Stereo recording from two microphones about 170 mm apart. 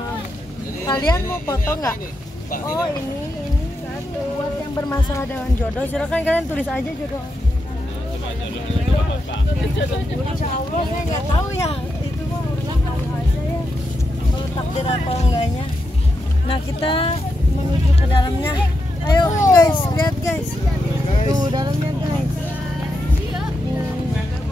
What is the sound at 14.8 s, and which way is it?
Vehicle, 35° left (ahead or behind).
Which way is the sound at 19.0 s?
20° left (ahead or behind).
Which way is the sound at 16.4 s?
30° left (ahead or behind).